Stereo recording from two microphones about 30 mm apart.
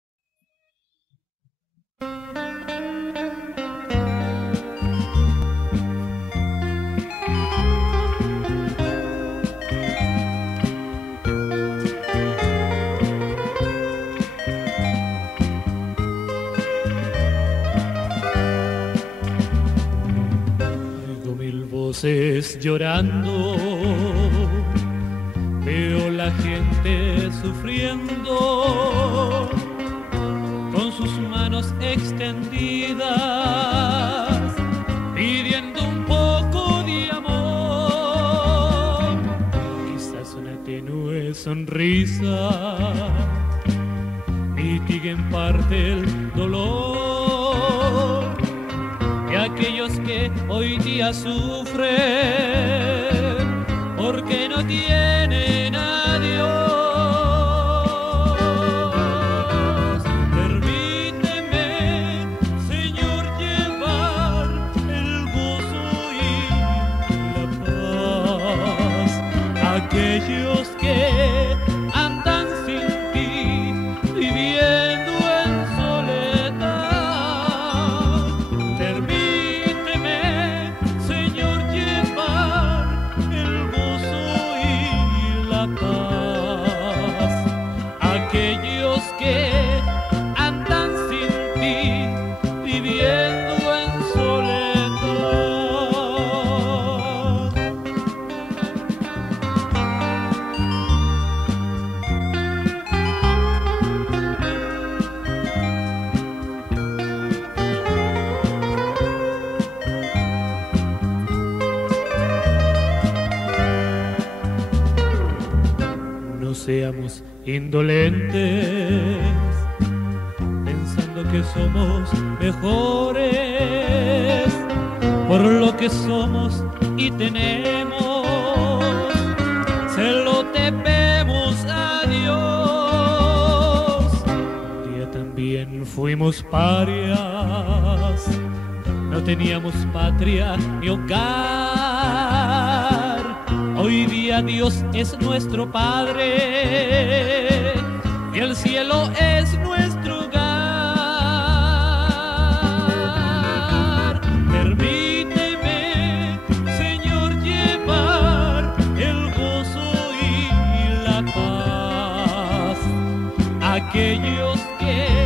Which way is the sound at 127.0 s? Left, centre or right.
Right.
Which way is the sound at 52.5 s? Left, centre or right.
Right.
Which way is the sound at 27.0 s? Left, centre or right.
Right.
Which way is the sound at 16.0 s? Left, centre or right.
Centre.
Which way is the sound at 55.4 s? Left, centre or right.
Centre.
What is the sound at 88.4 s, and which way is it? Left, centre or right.
Music, right.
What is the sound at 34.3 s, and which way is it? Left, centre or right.
Music, right.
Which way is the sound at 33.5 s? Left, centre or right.
Centre.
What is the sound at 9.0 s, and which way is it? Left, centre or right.
Music, right.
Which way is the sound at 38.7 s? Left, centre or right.
Right.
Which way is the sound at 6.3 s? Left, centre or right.
Centre.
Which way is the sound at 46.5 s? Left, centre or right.
Right.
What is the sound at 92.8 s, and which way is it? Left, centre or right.
Music, right.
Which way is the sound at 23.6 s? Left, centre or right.
Centre.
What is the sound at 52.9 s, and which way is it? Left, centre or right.
Music, right.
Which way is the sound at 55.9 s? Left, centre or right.
Centre.